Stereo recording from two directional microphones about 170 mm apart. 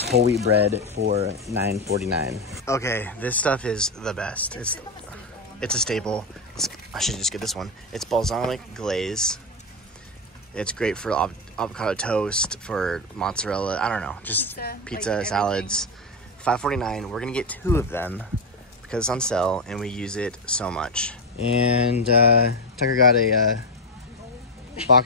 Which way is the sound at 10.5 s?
5° left (ahead or behind).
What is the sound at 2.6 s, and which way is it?
Speech, 15° left (ahead or behind).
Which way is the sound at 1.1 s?
40° right (ahead or behind).